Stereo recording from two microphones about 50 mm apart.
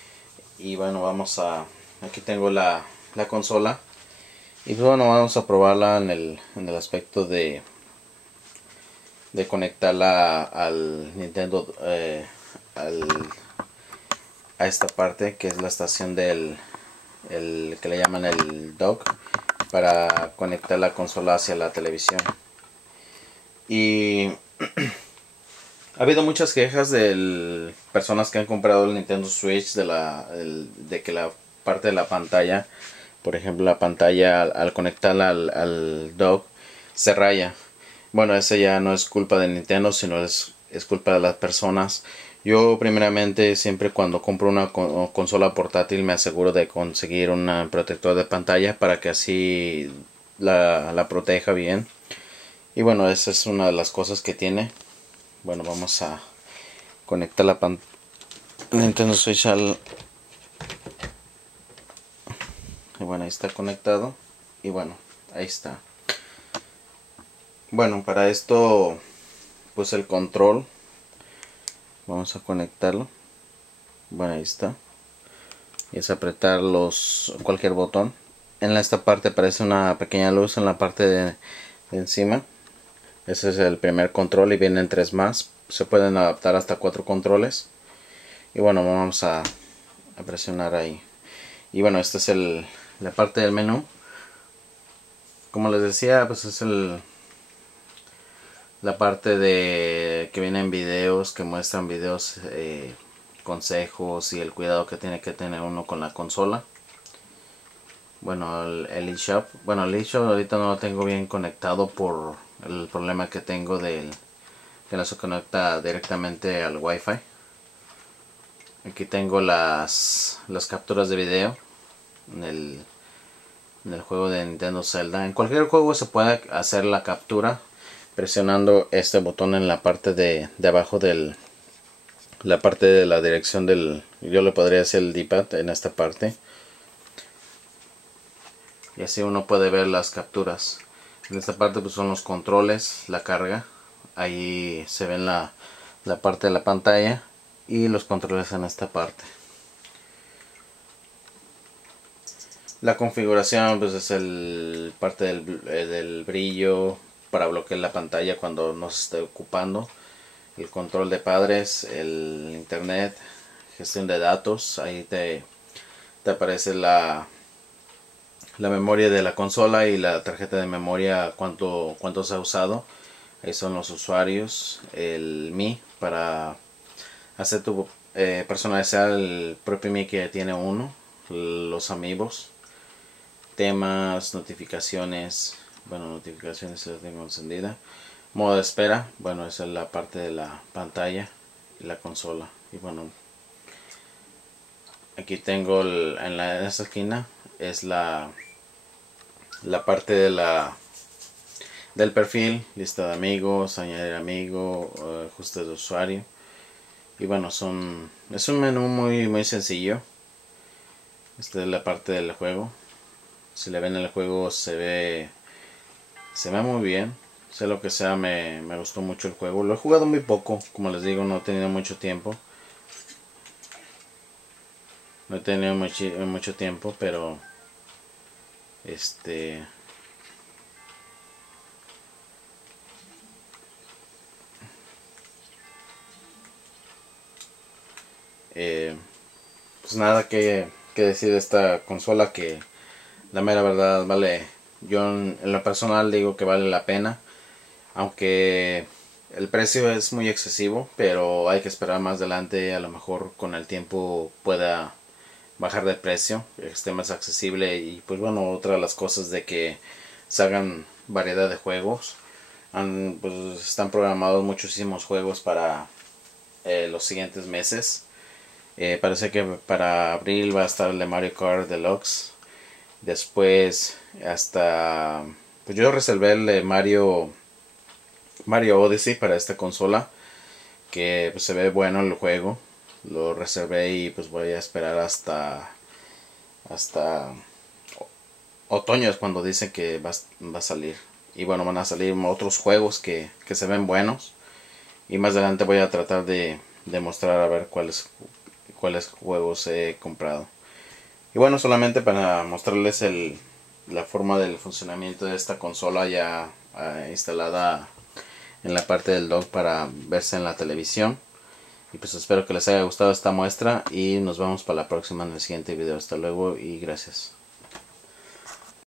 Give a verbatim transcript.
Y bueno, vamos a... Aquí tengo la, la consola. Y pues bueno, vamos a probarla en el, en el aspecto de... De conectarla al Nintendo... Eh, al, a esta parte que es la estación del... El que le llaman el dock. Para conectar la consola hacia la televisión. Y... Ha habido muchas quejas de personas que han comprado el Nintendo Switch de, la, el, de que la parte de la pantalla, por ejemplo la pantalla al, al conectarla al, al dock, se raya. Bueno, ese ya no es culpa de Nintendo, sino es, es culpa de las personas. Yo primeramente siempre cuando compro una consola portátil me aseguro de conseguir un protector de pantalla para que así la, la proteja bien. Y bueno, esa es una de las cosas que tiene. Bueno, vamos a conectar la pantalla Nintendo Switch al... Y bueno, ahí está conectado. Y bueno, ahí está. Bueno, para esto, pues el control. Vamos a conectarlo. Bueno, ahí está. Y es apretar los cualquier botón. En esta parte aparece una pequeña luz en la parte de, de encima. Ese es el primer control y vienen tres más. Se pueden adaptar hasta cuatro controles. Y bueno, vamos a, a presionar ahí. Y bueno, esta es el, la parte del menú. Como les decía, pues es el la parte de que vienen videos, que muestran videos, eh, consejos y el cuidado que tiene que tener uno con la consola. Bueno, el, el eShop. Bueno, el eShop ahorita no lo tengo bien conectado por el problema que tengo del que no se conecta directamente al Wi-Fi. Aquí tengo las las capturas de video en el, en el juego de Nintendo Zelda. En cualquier juego se puede hacer la captura presionando este botón en la parte de, de abajo del la parte de la dirección del, yo le podría hacer el D-pad en esta parte. Y así uno puede ver las capturas. En esta parte pues son los controles, la carga. Ahí se ven la, la parte de la pantalla. Y los controles en esta parte. La configuración pues es el parte del, del brillo para bloquear la pantalla cuando no se esté ocupando. El control de padres, el internet, gestión de datos. Ahí te, te aparece la... la memoria de la consola y la tarjeta de memoria, cuánto, cuánto se ha usado. Ahí son los usuarios, el M I para hacer tu eh, personalizar el propio M I que tiene uno, los amigos, temas, notificaciones. Bueno, notificaciones la tengo encendida. Modo de espera, bueno, esa es la parte de la pantalla y la consola. Y bueno, aquí tengo el, en, la, en esta esquina es la la parte de la del perfil, lista de amigos, añadir amigo, uh, ajuste de usuario. Y bueno, son es un menú muy muy sencillo. Esta es la parte del juego. Si le ven el juego se ve se ve muy bien. Sea lo que sea, me, me gustó mucho el juego. Lo he jugado muy poco, como les digo, no he tenido mucho tiempo. No he tenido mucho, mucho tiempo, pero este eh, pues nada que, que decir de esta consola, que la mera verdad vale, yo en, en lo personal digo que vale la pena. Aunque el precio es muy excesivo, pero hay que esperar más adelante, a lo mejor con el tiempo pueda bajar de precio, esté más accesible. Y pues bueno, otra de las cosas de que se hagan variedad de juegos, han, pues están programados muchísimos juegos para eh, los siguientes meses. Eh, parece que para abril va a estar el de Mario Kart Deluxe, después hasta, pues yo reservé el de Mario Mario Odyssey para esta consola, que pues se ve bueno el juego. Lo reservé y pues voy a esperar hasta hasta otoño, es cuando dicen que va, va a salir. Y bueno, van a salir otros juegos que, que se ven buenos, y más adelante voy a tratar de, de mostrar a ver cuáles cuáles juegos he comprado. Y bueno, solamente para mostrarles el, la forma del funcionamiento de esta consola ya uh, instalada en la parte del dock para verse en la televisión. Y pues espero que les haya gustado esta muestra, y nos vemos para la próxima en el siguiente video. Hasta luego y gracias.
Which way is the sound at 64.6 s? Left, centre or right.
Centre.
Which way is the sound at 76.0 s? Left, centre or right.
Right.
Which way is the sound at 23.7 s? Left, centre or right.
Centre.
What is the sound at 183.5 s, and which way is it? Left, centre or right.
Speech, centre.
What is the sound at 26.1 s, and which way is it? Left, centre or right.
Speech, centre.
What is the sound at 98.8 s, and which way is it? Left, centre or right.
Speech, centre.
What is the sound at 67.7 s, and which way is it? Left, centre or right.
Speech, centre.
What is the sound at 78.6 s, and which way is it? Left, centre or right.
Speech, right.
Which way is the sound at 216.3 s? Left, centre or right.
Centre.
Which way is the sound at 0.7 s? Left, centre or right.
Centre.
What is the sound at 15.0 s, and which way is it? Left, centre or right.
Speech, centre.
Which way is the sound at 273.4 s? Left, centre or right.
Centre.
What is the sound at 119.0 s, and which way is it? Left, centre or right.
Speech, centre.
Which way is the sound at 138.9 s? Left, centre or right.
Centre.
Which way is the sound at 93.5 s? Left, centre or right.
Centre.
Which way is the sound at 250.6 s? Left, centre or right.
Centre.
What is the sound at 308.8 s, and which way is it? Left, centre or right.
Speech, centre.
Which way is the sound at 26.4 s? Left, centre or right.
Centre.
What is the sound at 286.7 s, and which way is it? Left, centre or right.
Speech, centre.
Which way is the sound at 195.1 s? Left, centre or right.
Centre.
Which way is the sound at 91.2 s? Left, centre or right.
Centre.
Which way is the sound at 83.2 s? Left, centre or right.
Centre.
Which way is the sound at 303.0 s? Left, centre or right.
Centre.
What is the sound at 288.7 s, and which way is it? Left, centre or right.
Speech, centre.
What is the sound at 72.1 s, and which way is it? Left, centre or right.
Speech, right.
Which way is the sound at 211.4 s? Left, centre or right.
Centre.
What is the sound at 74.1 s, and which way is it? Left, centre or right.
Speech, right.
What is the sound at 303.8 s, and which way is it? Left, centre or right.
Speech, right.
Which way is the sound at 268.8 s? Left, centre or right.
Centre.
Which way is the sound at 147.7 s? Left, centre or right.
Centre.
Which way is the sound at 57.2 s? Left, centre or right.
Right.